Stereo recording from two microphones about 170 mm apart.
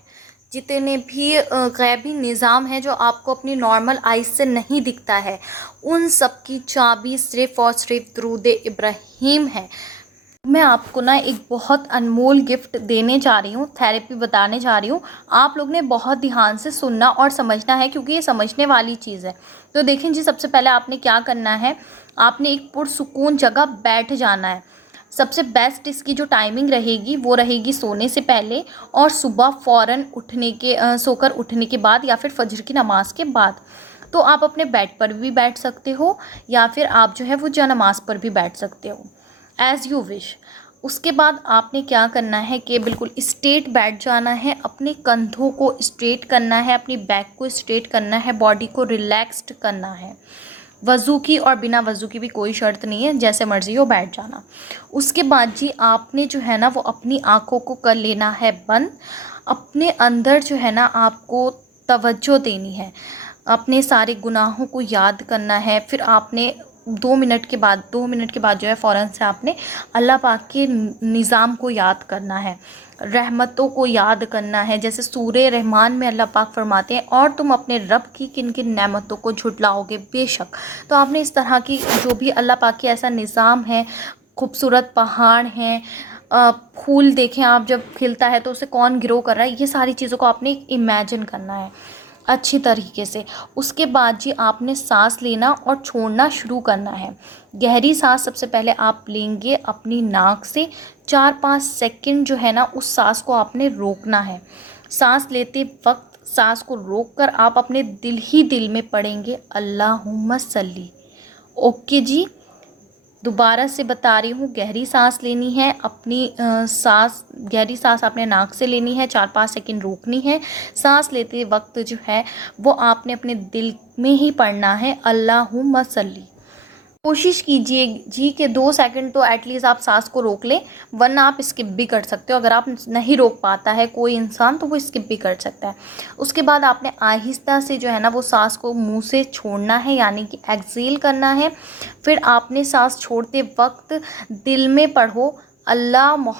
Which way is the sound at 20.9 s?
20° right (ahead or behind).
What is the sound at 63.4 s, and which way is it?
A woman's voice, 20° right (ahead or behind).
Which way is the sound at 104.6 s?
15° right (ahead or behind).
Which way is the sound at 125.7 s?
20° right (ahead or behind).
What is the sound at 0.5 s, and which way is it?
A woman's voice, 15° right (ahead or behind).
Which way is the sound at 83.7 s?
15° right (ahead or behind).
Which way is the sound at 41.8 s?
20° right (ahead or behind).